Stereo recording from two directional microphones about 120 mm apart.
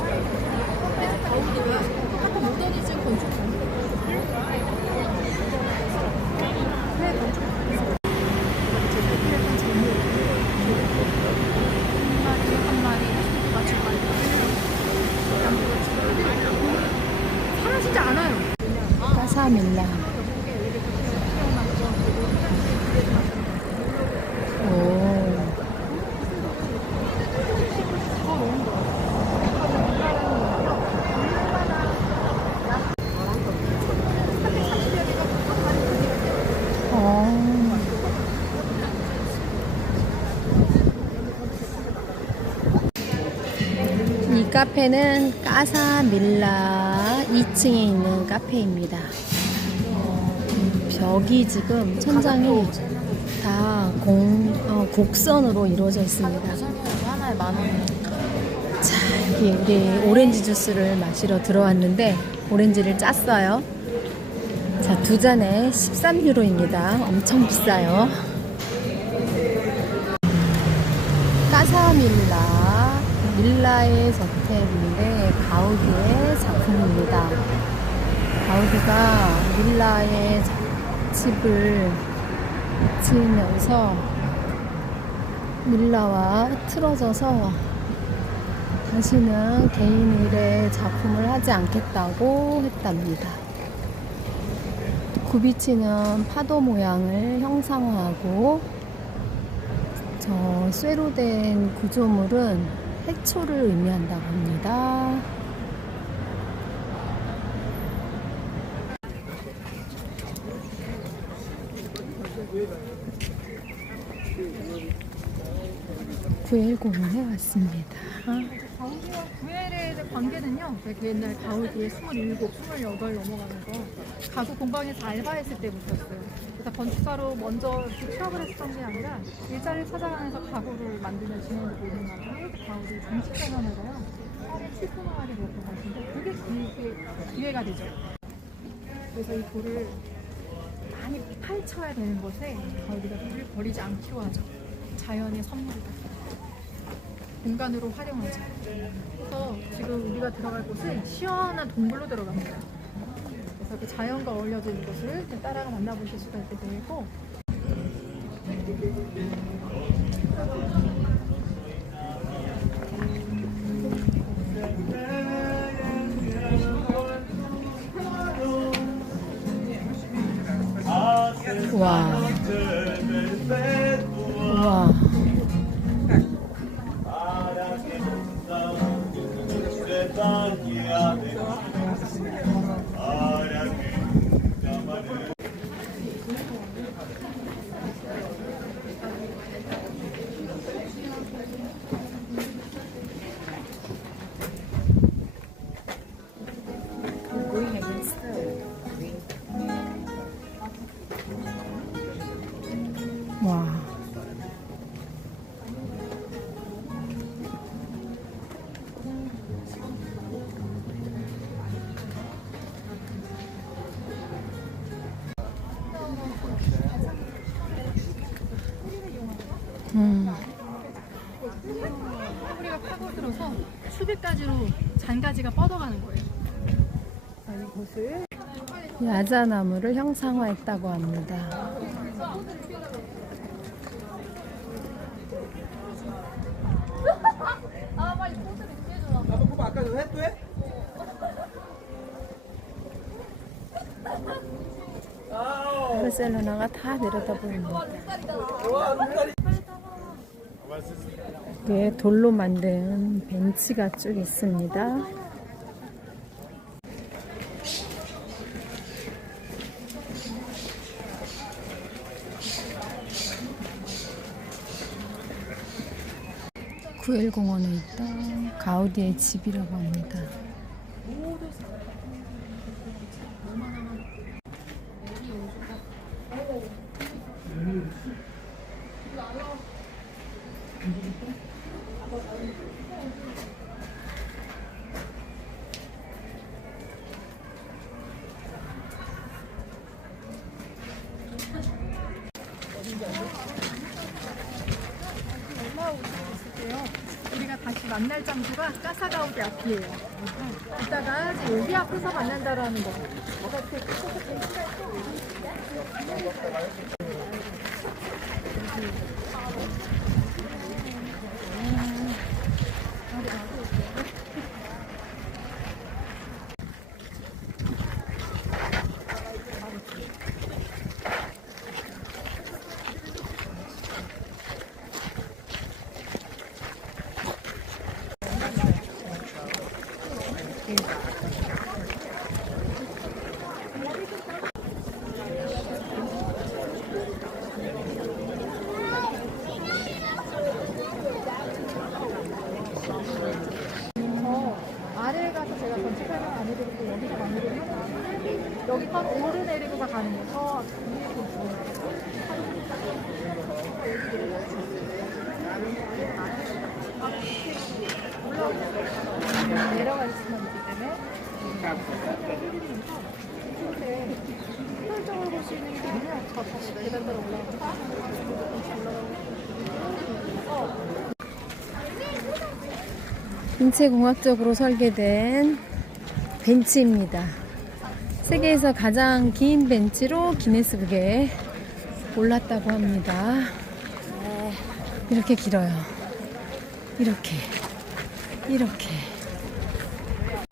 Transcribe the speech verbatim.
똑같은 모더니즘 건축 네, 건축 제작했던 재무 한 마리 한 마리 소가 주말에 사라지지 않아요. 까사밀라. 이 카페는 까사밀라 이 층에 있는 카페입니다. 벽이 지금 천장이 다 공, 어, 곡선으로 이루어져 있습니다. 하나에 만 원. 자, 여기 우리 오렌지 주스를 마시러 들어왔는데 오렌지를 짰어요. 자, 두 잔에 십삼 유로입니다. 엄청 비싸요. 까사밀라 밀라의 저택인데 가우디의 작품입니다. 가우디가 밀라의 집을 지으면서 밀라와 틀어져서 다시는 개인 일에 작품을 하지 않겠다고 했답니다. 구비치는 파도 모양을 형상화하고 저 쇠로 된 구조물은 해초를 의미한다고 합니다. 구엘 공원에 왔습니다. 가우디와 구엘의 관계는요, 되게 옛날 가우디의 스물일곱, 스물여덟 넘어가면서 가구 공방에서 알바했을 때부터였어요. 그래서 건축가로 먼저 취업을 했던 게 아니라 일자리를 찾아가면서 가구를 만들면 진행을 보는 건데 가우디 정식생활에서요 하루에 칠 분만하게 되었던 것 같은데 그게 길게 기회가 되죠. 그래서 이 돌을 많이 파헤쳐야 되는 것에 가우디가 돌을 버리지 않기로 하죠. 자연의 선물이다. 공간으로 활용하죠. 그래서 지금 우리가 들어갈 곳은 시원한 동굴로 들어갑니다. 그래서 그 자연과 어울려져 있는 곳을 따라가 만나보실 수가 있게 되고 와. 와. Going against the wind. Wow. 음. 뿌리가 파고들어서 수비까지로 잔가지가 뻗어가는 거예요. 이곳을 야자나무를 형상화했다고 합니다. 아 빨리 포즈를 취해줘라. 아 그거 아까 왜 또 해? 바르셀로나가 다 내려다 보입니다. 이게 돌로 만든 벤치가 쭉 있습니다. 구엘공원에 있던 가우디의 집이라고 합니다. 우리가 다시 만날 장소가 까사가우디 앞이에요. 이따가 여기 앞에서 만난다라는 거. 여기 딱 오르내리고가 가는 거서 내려가 있으면 되기 때문에 근데 혈적으로 볼 수 있는 게 아니라 저 다시 계단으로 올라가서 인체공학적으로 설계된 벤치입니다. 세계에서 가장 긴 벤치로 기네스북에 올랐다고 합니다. 이렇게 길어요. 이렇게 이렇게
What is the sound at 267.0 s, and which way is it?
A woman's voice, centre (ahead or behind).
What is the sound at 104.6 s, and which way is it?
Speech, 20° right (ahead or behind).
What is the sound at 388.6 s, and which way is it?
Speech, 5° right (ahead or behind).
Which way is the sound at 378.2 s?
10° left (ahead or behind).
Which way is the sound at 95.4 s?
30° right (ahead or behind).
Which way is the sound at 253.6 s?
15° left (ahead or behind).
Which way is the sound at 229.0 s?
15° right (ahead or behind).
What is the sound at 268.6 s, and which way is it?
A woman's voice, centre (ahead or behind).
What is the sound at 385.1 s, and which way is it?
Speech, centre (ahead or behind).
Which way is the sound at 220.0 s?
Centre (ahead or behind).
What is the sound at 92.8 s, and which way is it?
Speech, 25° right (ahead or behind).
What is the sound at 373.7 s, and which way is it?
Speech, 15° left (ahead or behind).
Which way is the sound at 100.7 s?
25° right (ahead or behind).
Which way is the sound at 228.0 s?
15° left (ahead or behind).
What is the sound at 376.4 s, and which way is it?
Speech, 20° left (ahead or behind).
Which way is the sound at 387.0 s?
Centre (ahead or behind).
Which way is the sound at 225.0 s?
5° left (ahead or behind).